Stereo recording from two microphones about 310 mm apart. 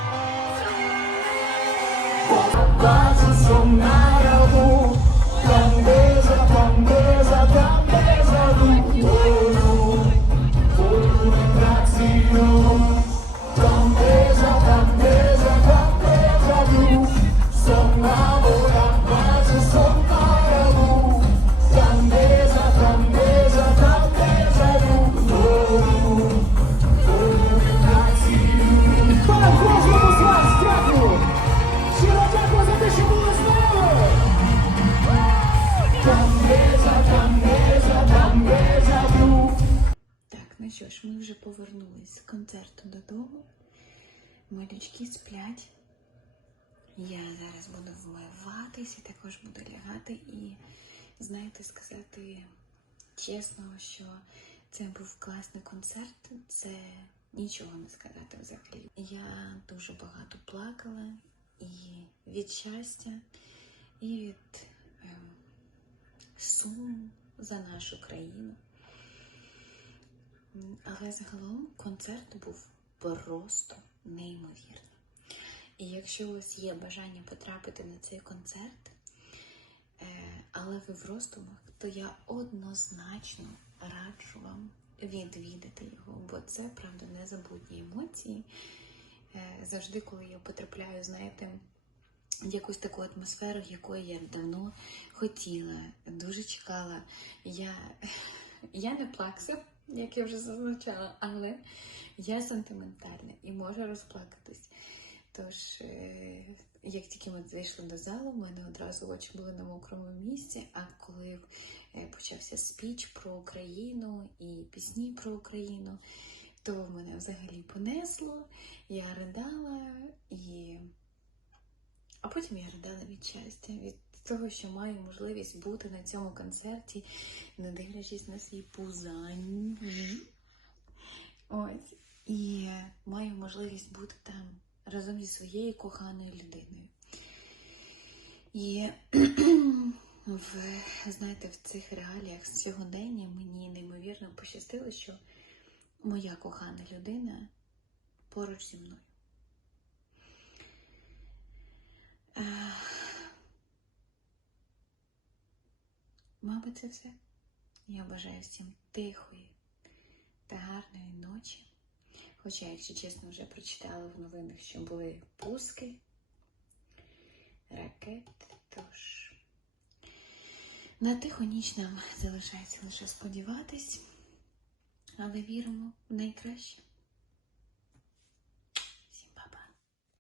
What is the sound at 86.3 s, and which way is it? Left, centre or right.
Speech, right.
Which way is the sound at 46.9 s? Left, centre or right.
Right.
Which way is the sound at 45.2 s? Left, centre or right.
Right.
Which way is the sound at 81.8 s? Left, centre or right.
Right.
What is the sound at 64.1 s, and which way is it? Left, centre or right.
Speech, right.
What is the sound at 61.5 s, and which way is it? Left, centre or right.
Speech, right.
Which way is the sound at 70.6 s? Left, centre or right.
Right.